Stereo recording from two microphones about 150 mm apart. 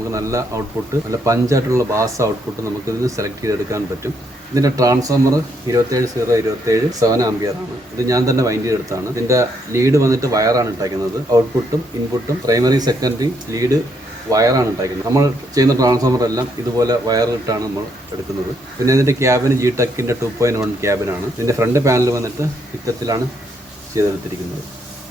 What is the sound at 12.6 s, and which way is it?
Speech, 25° right (ahead or behind).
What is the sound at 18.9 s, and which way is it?
Speech, 20° right (ahead or behind).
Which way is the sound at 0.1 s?
20° right (ahead or behind).